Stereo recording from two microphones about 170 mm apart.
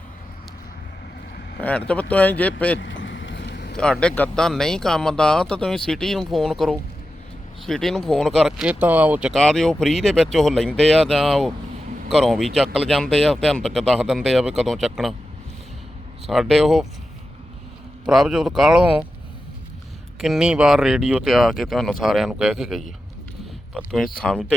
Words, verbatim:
ਭੈਣ ਤੇ ਤੁਸੀਂ ਜੇ ਭੇ ਤੁਹਾਡੇ ਗੱਦਾ ਨਹੀਂ ਕੰਮ ਦਾ ਤਾਂ ਤੁਸੀਂ ਸਿਟੀ ਨੂੰ ਫੋਨ ਕਰੋ। ਸਿਟੀ ਨੂੰ ਫੋਨ ਕਰਕੇ ਤਾਂ ਉਹ ਚੁਕਾ ਦਿਓ, ਫਰੀ ਦੇ ਵਿੱਚ ਉਹ ਲੈਂਦੇ ਆ ਜਾਂ ਉਹ ਘਰੋਂ ਵੀ ਚੱਕ ਲ ਜਾਂਦੇ ਆ, ਧਿਆਨ ਤੱਕ ਦੱਸ ਦਿੰਦੇ ਆ ਵੀ ਕਦੋਂ ਚੱਕਣਾ। ਸਾਡੇ ਉਹ ਪ੍ਰਭਜੋਤ ਕਾਲੋਂ ਕਿੰਨੀ ਵਾਰ ਰੇਡੀਓ 'ਤੇ ਆ ਕੇ ਤੁਹਾਨੂੰ ਸਾਰਿਆਂ ਨੂੰ ਕਹਿ ਕੇ ਗਈ ਆ, ਪਰ ਤੁਸੀਂ ਸਮਝਦੇ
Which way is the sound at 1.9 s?
10° left (ahead or behind).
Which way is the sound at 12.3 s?
Centre (ahead or behind).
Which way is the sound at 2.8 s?
90° left.